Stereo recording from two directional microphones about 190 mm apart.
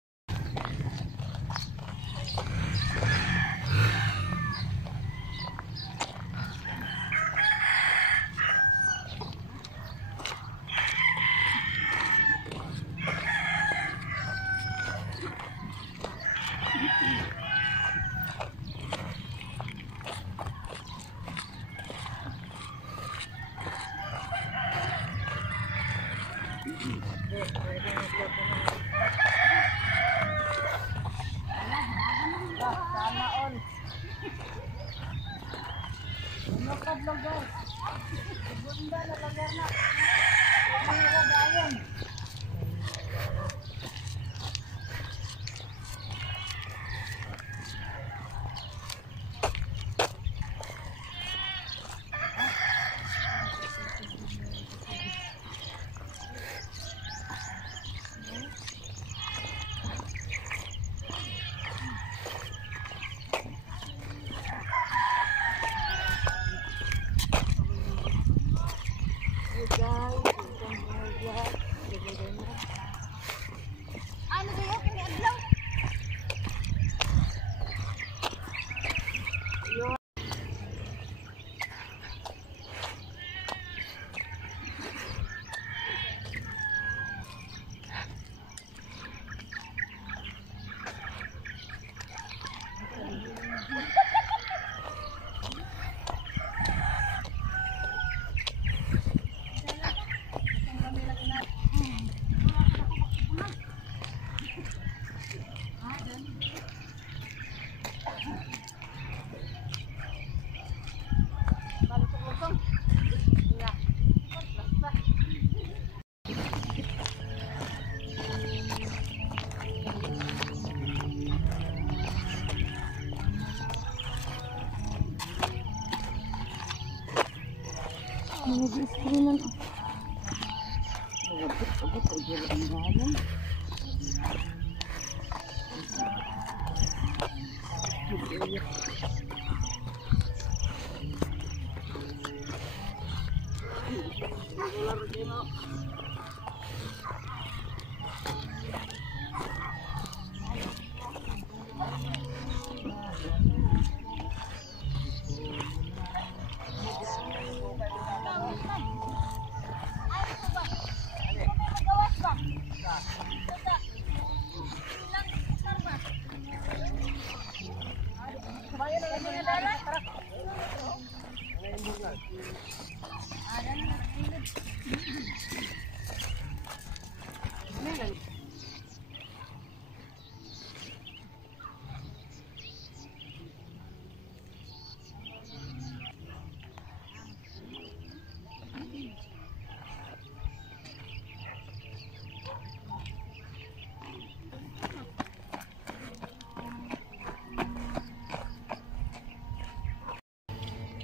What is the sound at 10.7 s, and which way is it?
Chicken, 40° left (ahead or behind).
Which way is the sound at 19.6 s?
5° left (ahead or behind).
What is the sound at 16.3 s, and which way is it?
Chicken, 35° left (ahead or behind).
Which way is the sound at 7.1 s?
45° left (ahead or behind).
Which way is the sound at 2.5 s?
60° left (ahead or behind).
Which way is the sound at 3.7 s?
60° left (ahead or behind).